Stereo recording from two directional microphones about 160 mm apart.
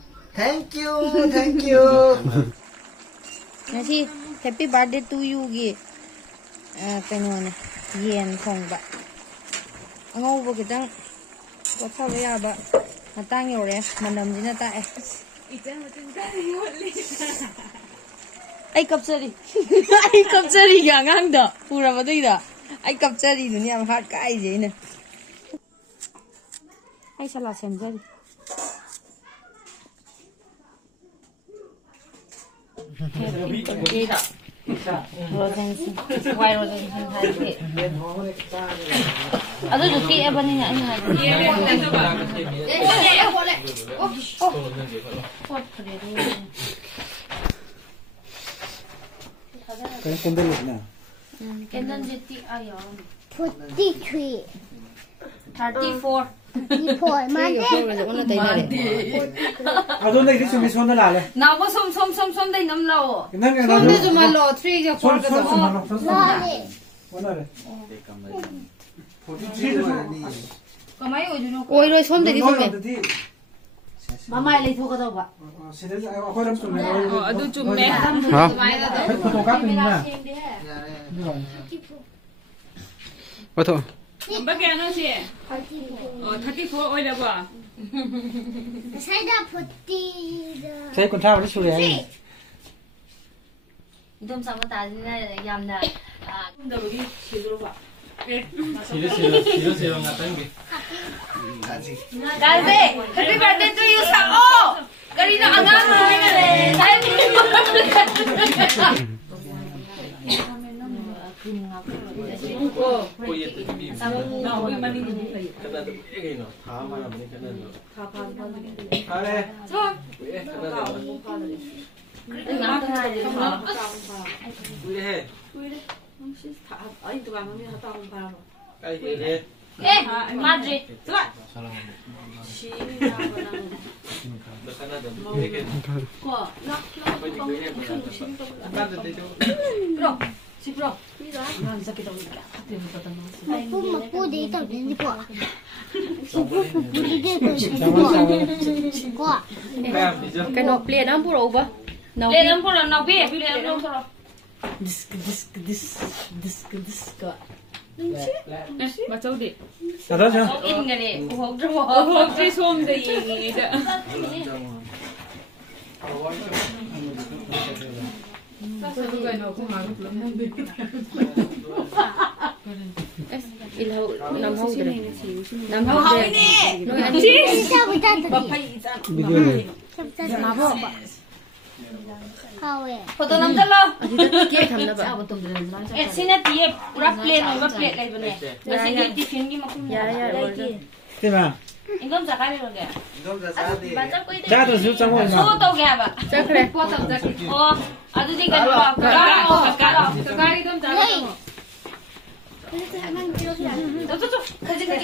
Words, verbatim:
Thank you thank you नसी happy birthday to you गे कनोने येन थोंबा अंगौबो खितंग कोथाबा याबा मतंग योरे मनमजिना ताए इचन मचिन का योले आई कपचरी आई कपचरी गा ngang द पूरा बदई द आई कपचरी दुनिया में हार्ट काई जे ने आई सला सेमजरी रोजेंसी वाई रोजेंसी हाइसे अदो जुती एबनी ना आई हाइसे ये ये बोले ओ ओ फोट करे रे कैंडल ना कैंडल जिती आयो forty-three thirty-four thirty-four मादे ओना दैनारे अदो नै सुमि सोना लाले नाबो सोम सोम सोम सोम दै नम लाओ नम सोम दे जुमा लो three के four के तो लाले ओना रे forty-three कमाई हो जुनो ओइ रोय सोम दे जुमे मामा ले थोक दबा सिदे अखोरम सुमे अदु जुमे हां फोटो का पिना ओथो नंबर क्या नो से ओ thirty-four ओइ लबा साइडा forty sai kun tha ba su ya dom sa ma ta na yamna da bagi sidro ba Silo silo silo silo ngapain be? Galbe, happy birthday to you Sao. Karina angang mo na le. Happy birthday. Oh, oh iya tu bibi. Sama na ko mani ni lagi. Kada tu eh no. Tha ma na ni kana no. Tha pa pa ni. Ale. So. Eh kada tu. Karina angang. Ui he. Ui le. Ay, ito ba mami hata akong para mo? Ay, eh. Eh, Madrid. Tuwa. Sini na ako lang. Baka na doon. Ko, lock, lock. Sini to. Kada dito. Bro, si bro. Mira. Yan, sakit ako nila. Ate mo tatanong. Mapu, mapu dito. Hindi po. Mapu, mapu dito. Ko. Kano, play na ang puro ba? Play na ang puro. Nabi, play na ang puro. Disk disk disk disk disk ka. Nasi macam ni. Ada je. In gani. Hok dro. Hok dro som de ye de. Sasa tu kan aku malu belum mandi. Ilau nam hong de. Nam hong de. Bapak izan. Nabo. Photo नम चलो के थमना बा अब तुम ए सिने दिए पूरा plate होगा plate ले बने बस ये टिफिन की मकुम यार यार ते बा एकदम जगह में हो गया एकदम जगह दे बच्चा कोई जा तो जो चमो सो तो गया बा चखरे फोटो जक ओ अदु जी कर लो गाड़ी ओ गाड़ी गाड़ी एकदम जगह तो तो तो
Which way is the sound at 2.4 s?
25° right (ahead or behind).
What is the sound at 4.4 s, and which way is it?
Speech, 55° left (ahead or behind).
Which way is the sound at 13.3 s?
55° left (ahead or behind).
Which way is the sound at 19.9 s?
50° left (ahead or behind).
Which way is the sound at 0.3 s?
Centre (ahead or behind).